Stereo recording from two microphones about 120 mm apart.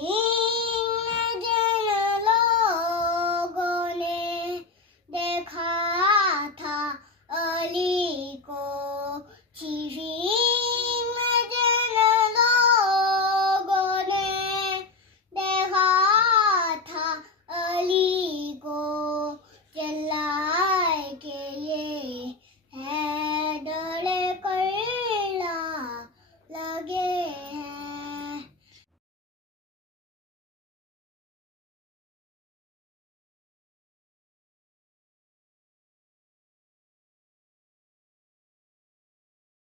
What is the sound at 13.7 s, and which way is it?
Child singing, 45° right (ahead or behind).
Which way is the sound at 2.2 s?
50° right (ahead or behind).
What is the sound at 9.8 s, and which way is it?
Child singing, 50° right (ahead or behind).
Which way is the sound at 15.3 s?
50° right (ahead or behind).